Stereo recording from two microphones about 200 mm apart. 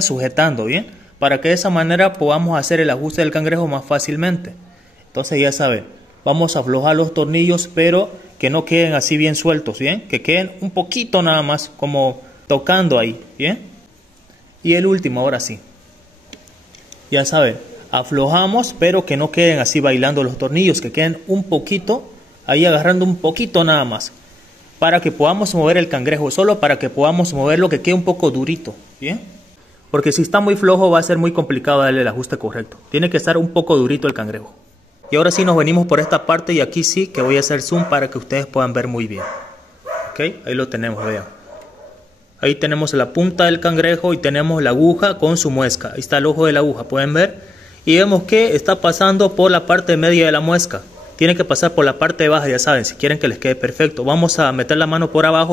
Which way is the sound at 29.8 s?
5° right (ahead or behind).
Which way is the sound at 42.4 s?
Centre (ahead or behind).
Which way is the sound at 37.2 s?
10° left (ahead or behind).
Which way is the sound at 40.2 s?
Centre (ahead or behind).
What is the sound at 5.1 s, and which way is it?
A man's voice, 15° right (ahead or behind).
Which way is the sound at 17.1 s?
20° right (ahead or behind).